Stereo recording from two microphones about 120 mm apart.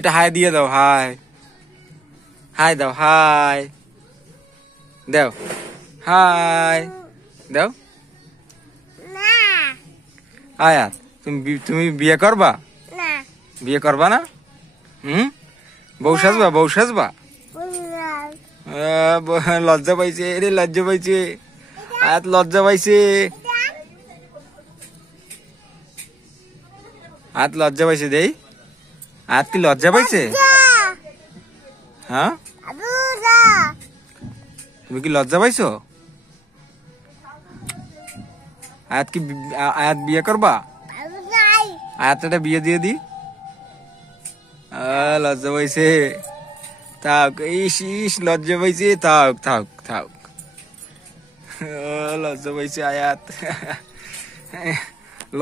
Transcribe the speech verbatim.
এটা হাই দিয়ে দাও, হাই হাই দাও, হাই দাও, হাই দাও। আয়াত তুমি তুমি বিয়ে করবা? বিয়ে করবা না? হুম, বউ সাজবা? বউ সাজবা? লজ্জা পাইছে রে, লজ্জা পাইছে আয়াত, লজ্জা পাইছে আয়াত, লজ্জা পাইছে। দেই আয়াত কি লজ্জা পাইছে? হ্যাঁ, তুমি কি লজ্জা পাইছো? আয়াত কি আয়াত বিয়ে করবা? আয়াত একটা বিয়ে দিয়ে দি। লজ্জা পাইছে, থাক। ইস ইস লজ্জা পাইছে, থাক থাক থাক। লজ্জা পাইছে আয়াত।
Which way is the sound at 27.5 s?
5° right (ahead or behind).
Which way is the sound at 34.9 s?
5° right (ahead or behind).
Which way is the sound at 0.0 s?
5° right (ahead or behind).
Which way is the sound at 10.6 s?
5° right (ahead or behind).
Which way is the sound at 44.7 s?
5° right (ahead or behind).